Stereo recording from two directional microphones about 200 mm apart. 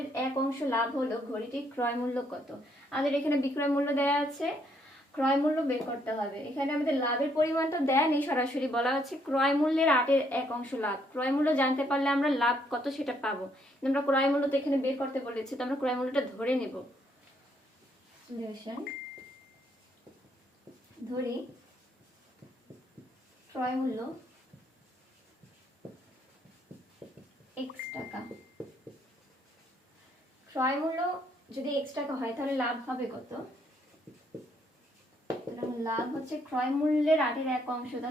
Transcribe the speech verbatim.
এক অংশ লাভ হলো ঘড়িটির ক্রয় মূল্য কত। আমাদের এখানে বিক্রয় মূল্য দেওয়া আছে, ক্রয় মূল্য বের করতে হবে। এখানে আমাদের লাভের পরিমাণ তো দেয় নেই, সরাসরি বলা হচ্ছে ক্রয় মূল্যের আটের এক অংশ লাভ। ক্রয় মূল্য জানতে পারলে আমরা লাভ কত সেটা পাবো। আমরা ক্রয় মূল্য তো এখানে বের করতে বলেছি, তো আমরা ক্রয় মূল্যটা ধরে নেব। ধরি ক্রয় মূল্য এক্স টাকা। ক্রয় মূল্য যদি এক্স টাকা হয় তাহলে লাভ হবে কত? লাভ হচ্ছে ক্রয় মূল্যের আটের এক অংশ।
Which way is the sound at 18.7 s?
25° right (ahead or behind).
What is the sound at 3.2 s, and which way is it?
A woman's voice, 10° left (ahead or behind).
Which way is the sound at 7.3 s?
15° left (ahead or behind).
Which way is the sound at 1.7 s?
10° left (ahead or behind).